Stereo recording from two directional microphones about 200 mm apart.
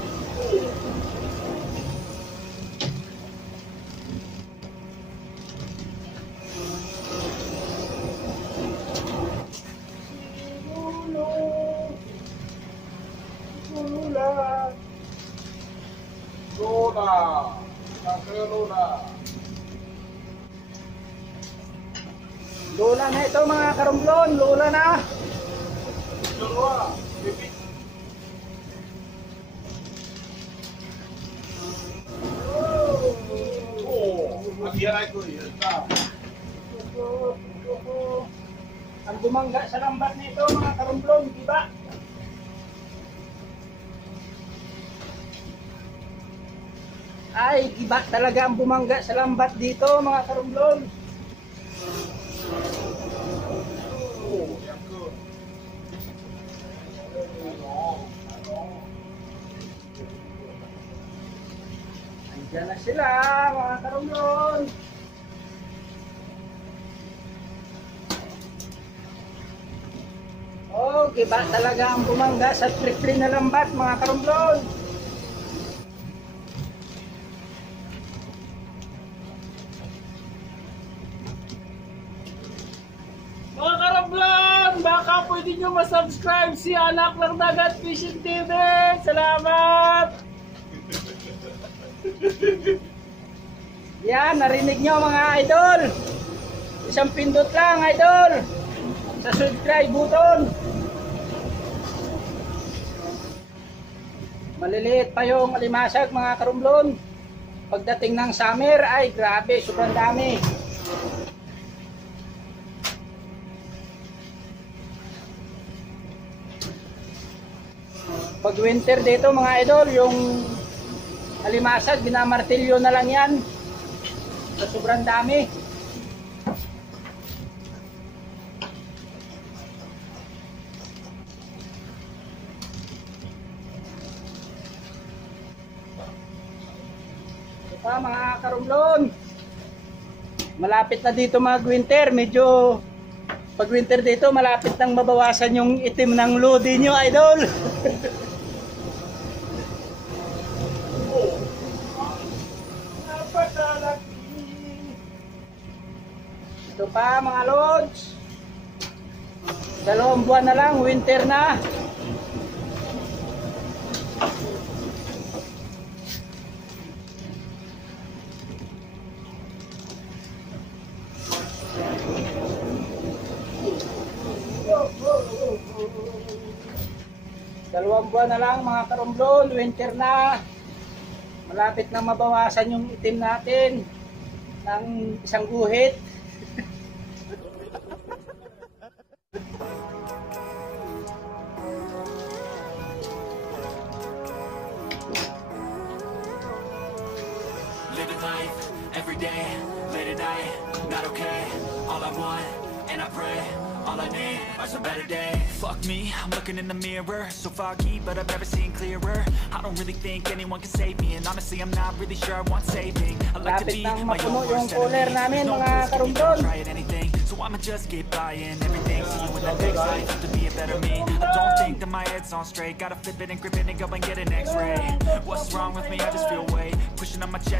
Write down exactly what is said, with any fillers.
Lola, Lola. Lola na ito mga karumblon, Lola na. Lola, baby. Oh, agian ko ita. Ang bumangga sa lambat nito mga karumblon, di ba? Ay, iba talaga ang bumangga sa lambat dito mga karumblon. Oh, yang ke. Andiyan na sila mga karumblon. Oh, iba talaga ang bumangga sa triple na lambat mga karumblon. Mga karumblon, baka pwede nyo masubscribe si Anak ng Dagat Fishing T V. Salamat! Yan, narinig nyo mga idol. Isang pindot lang idol sa subscribe button. Maliliit pa yung alimasag mga karumblon. Pagdating ng summer ay grabe, sobrang dami. Pag winter dito mga idol, yung alimasag binamartilyo na lang yan. So, sobrang dami. Ito pa mga karumblon, malapit na dito mag winter. Medyo pag winter dito malapit nang mabawasan yung itim ng lodi nyo idol. Ito pa mga lods, dalawang buwan na lang, winter na. Dalawang buwan na lang mga karumblon, winter na. Malapit na mabawasan yung itim natin ng isang guhit. Living life every day, late at night, not okay. All I want, and I pray, all I need are some better days. Fuck me, I'm looking in the mirror, so foggy, but I've never seen clearer. I don't really think anyone can save me, and honestly, I'm not really sure I want saving. I like to be my own worst enemy. No person can try at anything, so I'ma just get buying everything. See you in the next life, have to be a better me. I don't think that my head's on straight. Gotta flip it and grip it and go and get an X-ray. What's wrong with me? I just feel weight pushing on my chest.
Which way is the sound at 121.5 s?
5° right (ahead or behind).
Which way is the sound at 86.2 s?
15° left (ahead or behind).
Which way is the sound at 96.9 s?
5° right (ahead or behind).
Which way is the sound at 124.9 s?
10° right (ahead or behind).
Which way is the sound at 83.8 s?
25° left (ahead or behind).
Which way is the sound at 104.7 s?
10° right (ahead or behind).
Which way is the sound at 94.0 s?
10° right (ahead or behind).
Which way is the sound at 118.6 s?
10° right (ahead or behind).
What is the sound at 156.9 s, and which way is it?
Speech, 10° right (ahead or behind).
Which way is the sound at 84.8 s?
15° left (ahead or behind).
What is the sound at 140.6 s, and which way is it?
Speech, 5° right (ahead or behind).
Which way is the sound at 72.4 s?
10° left (ahead or behind).